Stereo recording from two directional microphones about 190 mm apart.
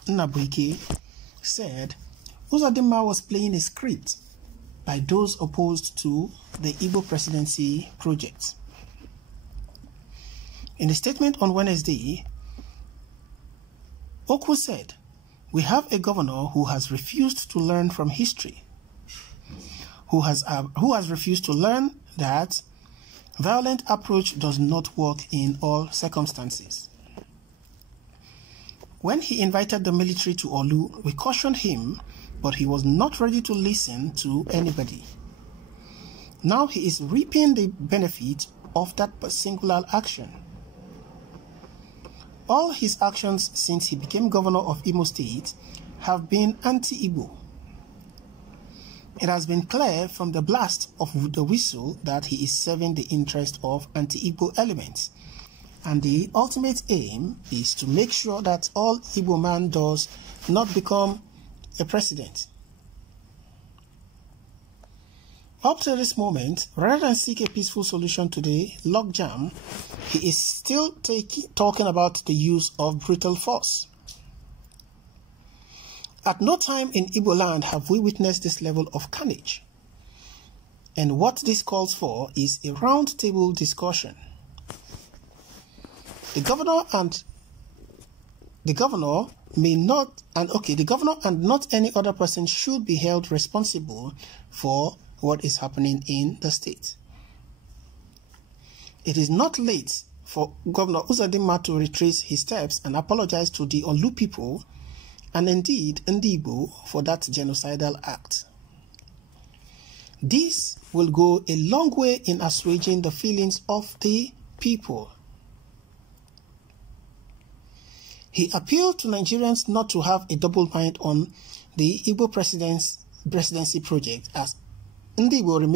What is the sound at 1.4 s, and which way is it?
Speech, 30° right (ahead or behind).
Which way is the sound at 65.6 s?
25° right (ahead or behind).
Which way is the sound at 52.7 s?
15° right (ahead or behind).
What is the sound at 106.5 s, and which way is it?
Speech, 20° right (ahead or behind).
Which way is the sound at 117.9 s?
20° right (ahead or behind).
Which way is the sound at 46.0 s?
20° right (ahead or behind).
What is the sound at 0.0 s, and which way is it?
Speech, 10° right (ahead or behind).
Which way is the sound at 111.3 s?
20° right (ahead or behind).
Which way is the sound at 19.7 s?
10° right (ahead or behind).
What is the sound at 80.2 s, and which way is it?
Owl, 25° right (ahead or behind).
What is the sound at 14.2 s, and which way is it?
Speech, 10° right (ahead or behind).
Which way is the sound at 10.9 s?
15° right (ahead or behind).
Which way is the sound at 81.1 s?
30° right (ahead or behind).